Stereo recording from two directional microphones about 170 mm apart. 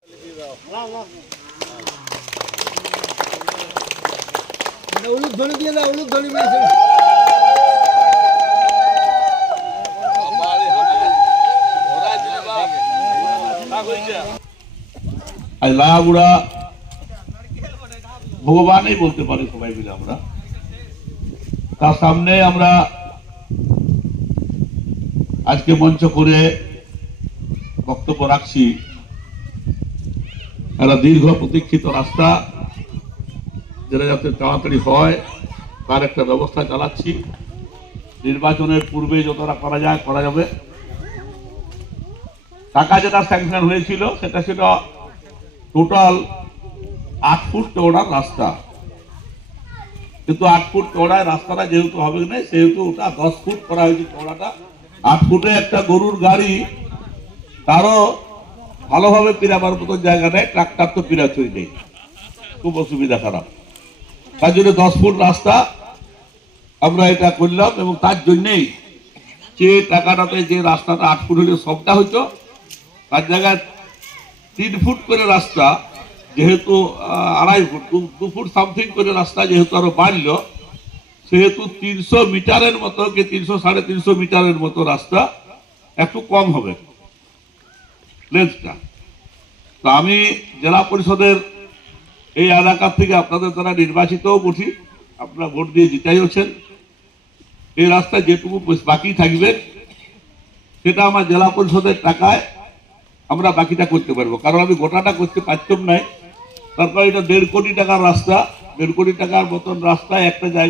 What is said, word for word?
উলুক ধনী দিয়ে দাও, উলুক ধনী পেয়েছে। আজ লাগুড়া ভগবানই বলতে পারে সবাই মিলে আমরা। তার সামনে আমরা আজকে মঞ্চ করে বক্তব্য রাখছি। একটা দীর্ঘ প্রতীক্ষিত রাস্তা যেটা যাতে তাড়াতাড়ি হয় তার একটা ব্যবস্থা চালাচ্ছি। নির্বাচনের পূর্বে যতটা করা যায় করা যাবে। টাকা যেটা স্যাংশন হয়েছিল সেটা ছিল টোটাল আট ফুট চওড়ার রাস্তা, কিন্তু আট ফুট চওড়ায় রাস্তাটা যেহেতু হবে না সেহেতু ওটা দশ ফুট করা হয়েছে চওড়াটা। আট ফুটে একটা গরুর গাড়ি তারও ভালোভাবে পিরাবার মতো জায়গা নেই, ট্রাক্টার তো পিরাচই নেই, খুব অসুবিধা খারাপ। তার জন্য দশ ফুট রাস্তা আমরা এটা করলাম এবং তার জন্যেই যে টাকাটাতে যে রাস্তাটা আট ফুট হলে সবটা হইতো তার জায়গায় তিন ফুট করে রাস্তা, যেহেতু আড়াই ফুট দু ফুট সামথিং করে রাস্তা যেহেতু আরো বাড়ল সেহেতু তিনশো মিটারের মতো কি তিনশো সাড়ে তিনশো মিটারের মতো রাস্তা একটু কম হবে লেন্থটা। তো আমি জেলা পরিষদের এই এলাকা থেকে আপনাদের দ্বারা নির্বাচিতও বঠি, আপনারা ভোট দিয়ে জিতাই হচ্ছেন। এই রাস্তায় যেটুকু বাকি থাকবে সেটা আমার জেলা পরিষদের টাকায় আমরা বাকিটা করতে পারবো, কারণ আমি গোটাটা করতে পারতাম নাই। তারপর এটা দেড় কোটি টাকার রাস্তা, দেড় কোটি টাকার মতন রাস্তায় একটা জায়গা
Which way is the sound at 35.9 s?
40° left (ahead or behind).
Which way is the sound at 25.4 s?
20° left (ahead or behind).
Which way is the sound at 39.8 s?
5° left (ahead or behind).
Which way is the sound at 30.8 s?
40° left (ahead or behind).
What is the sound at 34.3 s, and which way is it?
A man's voice, 55° left (ahead or behind).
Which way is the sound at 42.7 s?
5° right (ahead or behind).